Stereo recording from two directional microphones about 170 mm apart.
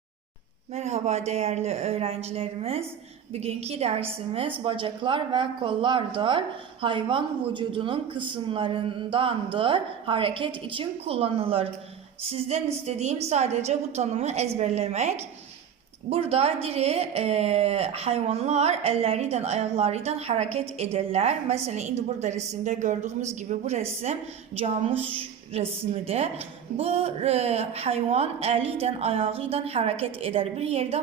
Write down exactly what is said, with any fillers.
Merhaba değerli öğrencilerimiz. Bugünkü dersimiz bacaklar ve kollardır. Hayvan vücudunun kısımlarındandır. Hareket için kullanılır. Sizden istediğim sadece bu tanımı ezberlemek. Burada diri e, hayvanlar elleriyle, ayaklarıyla hareket ederler. Mesela indi burada resimde gördüğümüz gibi bu resim camus resmidir. Bu e, hayvan eliyle, ayağıyla hareket eder. Bir yerden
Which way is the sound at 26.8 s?
35° right (ahead or behind).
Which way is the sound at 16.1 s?
35° right (ahead or behind).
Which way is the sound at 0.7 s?
40° right (ahead or behind).